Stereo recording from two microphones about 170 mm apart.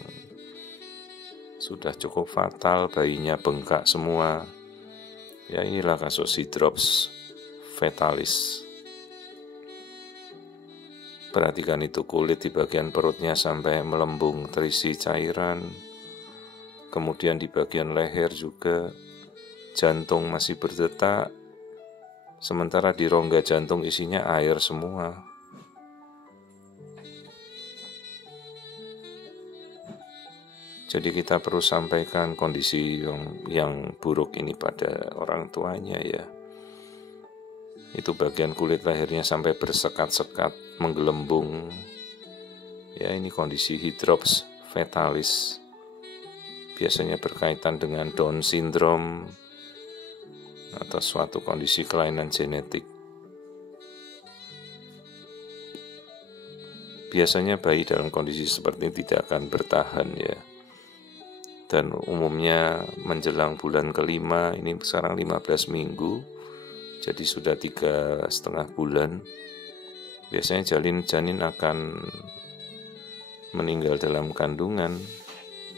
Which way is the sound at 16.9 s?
25° left (ahead or behind).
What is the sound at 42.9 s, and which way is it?
Speech, 30° left (ahead or behind).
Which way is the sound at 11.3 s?
30° left (ahead or behind).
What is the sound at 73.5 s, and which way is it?
Speech, 25° left (ahead or behind).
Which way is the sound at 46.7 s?
30° left (ahead or behind).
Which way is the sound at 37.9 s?
30° left (ahead or behind).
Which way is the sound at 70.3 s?
30° left (ahead or behind).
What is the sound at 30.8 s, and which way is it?
Speech, 30° left (ahead or behind).